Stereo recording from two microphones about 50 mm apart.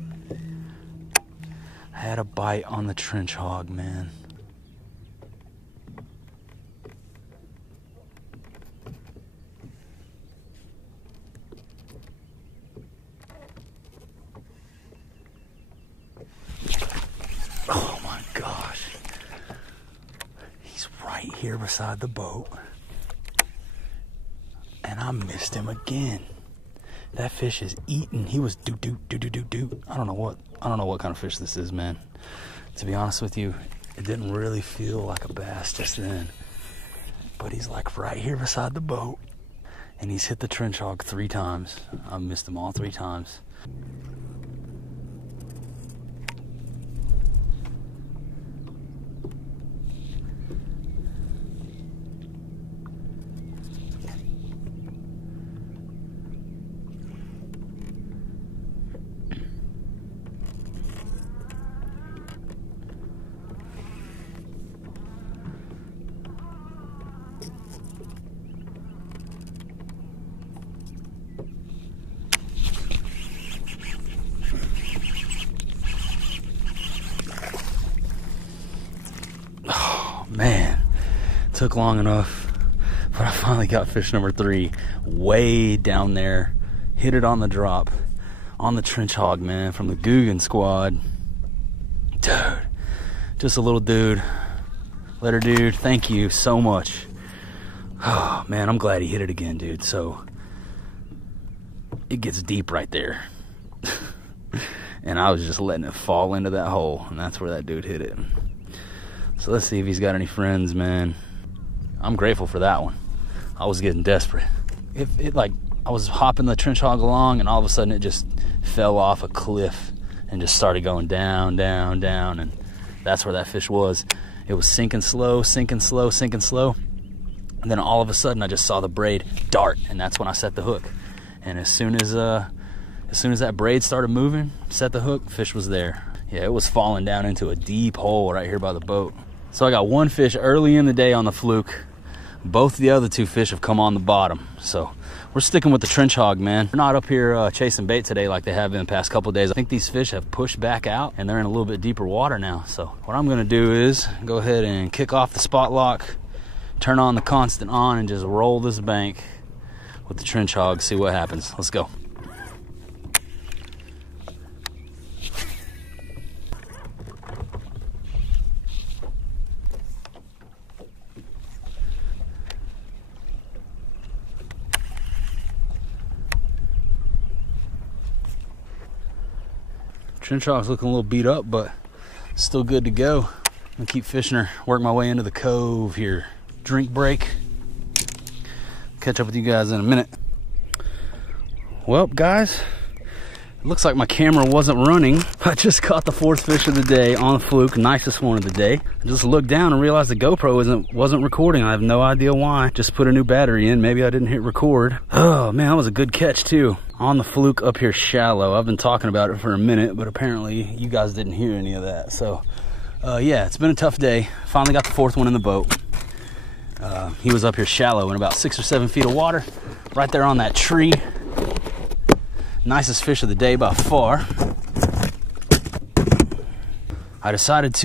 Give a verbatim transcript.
I had a bite on the trench hog, man. Oh my gosh. He's right here beside the boat. And I missed him again. That fish is eating. He was do do do do do do. I don't know what I don't know what kind of fish this is, man. To be honest with you, it didn't really feel like a bass just then. But he's like right here beside the boat. And he's hit the trench hog three times. I missed him all three times. Man, took long enough, but I finally got fish number three way down there. Hit it on the drop on the trench hog, man, from the Googan squad. Dude, just a little dude. Letter dude, thank you so much. Oh man, I'm glad he hit it again, dude. So it gets deep right there. And I was just letting it fall into that hole, and that's where that dude hit it. So let's see if he's got any friends, man. I'm grateful for that one. I was getting desperate. It, it like, I was hopping the trench hog along, and all of a sudden it just fell off a cliff and just started going down, down, down, and that's where that fish was. It was sinking slow, sinking slow, sinking slow. And then all of a sudden I just saw the braid dart, and that's when I set the hook. And as soon as, uh, as soon as that braid started moving, set the hook, fish was there. Yeah, it was falling down into a deep hole right here by the boat. So I got one fish early in the day on the fluke. Both the other two fish have come on the bottom. So we're sticking with the trench hog, man. We're not up here uh, chasing bait today like they have been the past couple of days. I think these fish have pushed back out and they're in a little bit deeper water now. So what I'm gonna do is go ahead and kick off the spot lock, turn on the constant on, and just roll this bank with the trench hog, see what happens. Let's go. Trench hog's looking a little beat up, but still good to go. I'm gonna keep fishing her, work my way into the cove here. Drink break. Catch up with you guys in a minute. Well, guys, it looks like my camera wasn't running. I just caught the fourth fish of the day on the fluke, nicest one of the day. I just looked down and realized the GoPro isn't wasn't recording. I have no idea why. Just put a new battery in. Maybe I didn't hit record. Oh man, that was a good catch too. On the fluke up here shallow. I've been talking about it for a minute, but apparently you guys didn't hear any of that. So uh, yeah, it's been a tough day. Finally got the fourth one in the boat. Uh, he was up here shallow in about six or seven feet of water, right there on that tree. Nicest fish of the day by far. I decided to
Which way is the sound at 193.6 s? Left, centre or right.
Centre.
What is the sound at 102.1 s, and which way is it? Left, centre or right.
Speech, right.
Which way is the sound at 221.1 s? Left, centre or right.
Left.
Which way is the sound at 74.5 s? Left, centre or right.
Right.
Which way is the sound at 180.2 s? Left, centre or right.
Right.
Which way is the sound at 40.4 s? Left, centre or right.
Right.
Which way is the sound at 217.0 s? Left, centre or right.
Centre.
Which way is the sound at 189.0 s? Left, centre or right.
Right.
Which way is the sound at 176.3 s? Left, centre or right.
Right.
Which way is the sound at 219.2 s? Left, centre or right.
Centre.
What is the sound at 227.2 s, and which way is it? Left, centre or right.
Speech, centre.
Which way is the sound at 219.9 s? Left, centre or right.
Centre.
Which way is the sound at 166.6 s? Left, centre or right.
Left.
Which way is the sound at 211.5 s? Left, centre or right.
Right.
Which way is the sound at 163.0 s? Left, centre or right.
Right.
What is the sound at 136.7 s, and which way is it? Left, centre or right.
Speech, centre.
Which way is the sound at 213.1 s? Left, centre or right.
Centre.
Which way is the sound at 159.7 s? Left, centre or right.
Right.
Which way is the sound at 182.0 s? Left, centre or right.
Centre.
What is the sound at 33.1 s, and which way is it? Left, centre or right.
Speech, centre.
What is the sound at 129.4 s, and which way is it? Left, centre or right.
Speech, centre.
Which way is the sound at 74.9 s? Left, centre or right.
Right.